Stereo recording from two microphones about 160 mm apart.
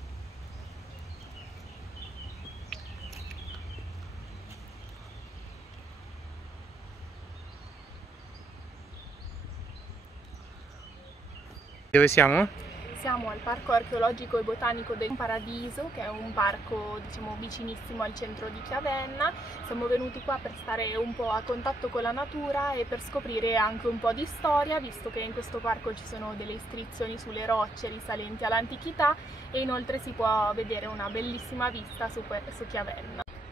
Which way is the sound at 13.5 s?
20° left (ahead or behind).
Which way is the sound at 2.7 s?
Centre (ahead or behind).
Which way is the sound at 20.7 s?
25° left (ahead or behind).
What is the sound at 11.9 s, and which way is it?
Speech, 15° left (ahead or behind).